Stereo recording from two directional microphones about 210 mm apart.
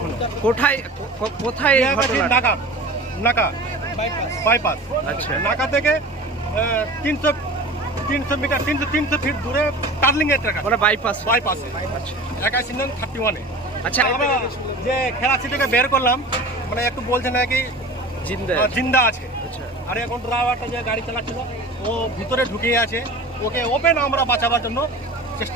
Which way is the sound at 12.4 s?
10° left (ahead or behind).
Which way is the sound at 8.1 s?
45° left (ahead or behind).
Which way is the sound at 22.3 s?
10° left (ahead or behind).